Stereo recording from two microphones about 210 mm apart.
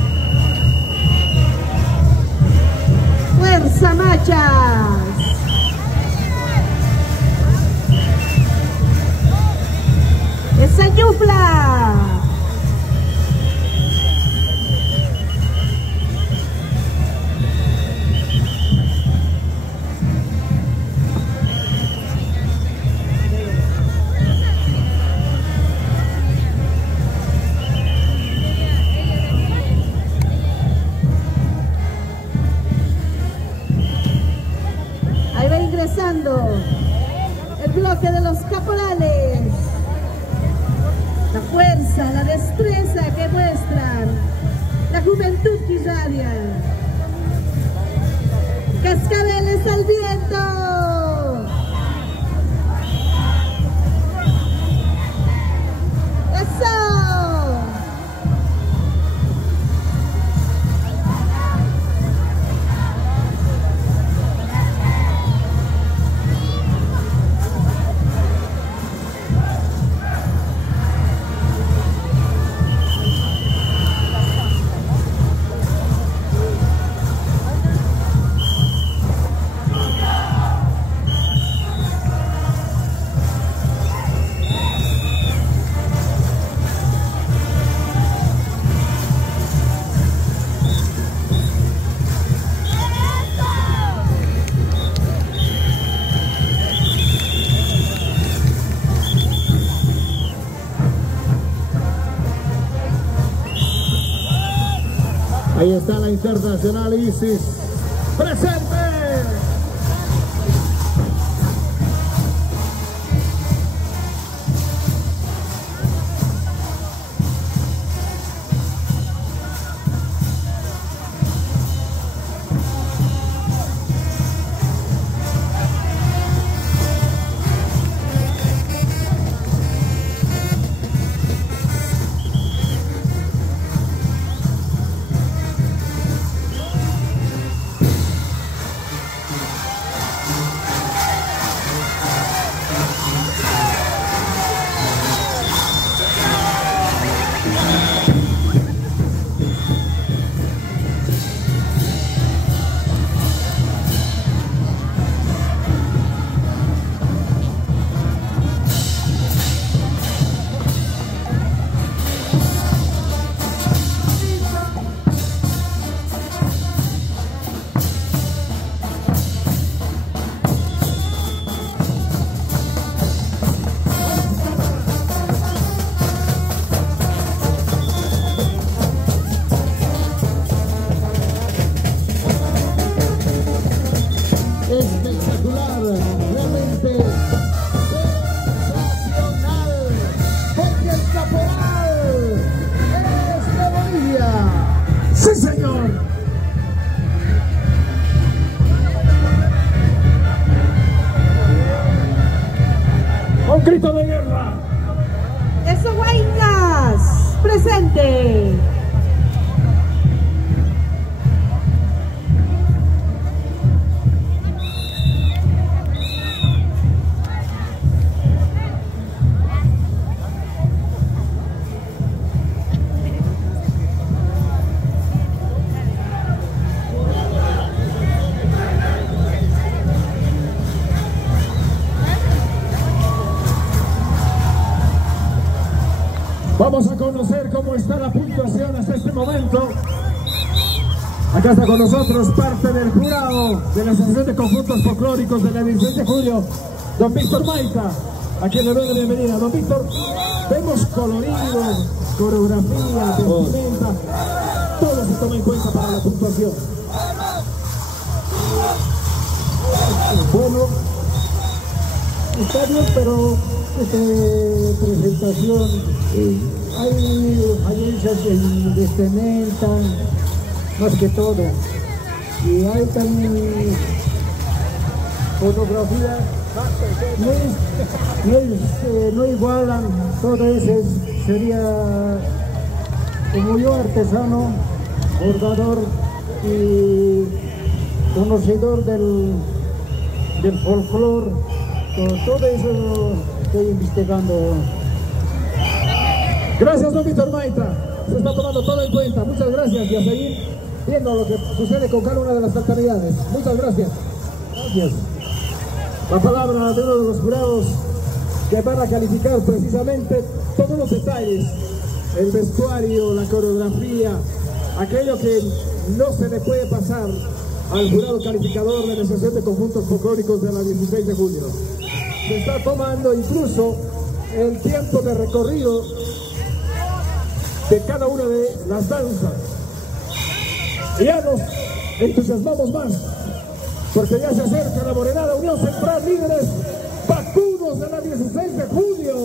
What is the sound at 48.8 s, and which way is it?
Music, 45° left (ahead or behind).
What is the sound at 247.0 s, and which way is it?
Speech, centre (ahead or behind).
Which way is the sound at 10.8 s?
10° left (ahead or behind).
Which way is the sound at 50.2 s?
10° right (ahead or behind).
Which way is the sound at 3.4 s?
15° left (ahead or behind).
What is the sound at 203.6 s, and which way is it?
A man's voice, 10° left (ahead or behind).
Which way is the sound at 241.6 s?
10° right (ahead or behind).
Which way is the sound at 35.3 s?
15° left (ahead or behind).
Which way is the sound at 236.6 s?
20° right (ahead or behind).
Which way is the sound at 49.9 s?
10° left (ahead or behind).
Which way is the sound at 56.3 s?
20° right (ahead or behind).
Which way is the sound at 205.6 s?
10° left (ahead or behind).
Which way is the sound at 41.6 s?
45° left (ahead or behind).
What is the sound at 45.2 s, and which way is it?
Music, 45° left (ahead or behind).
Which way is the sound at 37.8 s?
20° left (ahead or behind).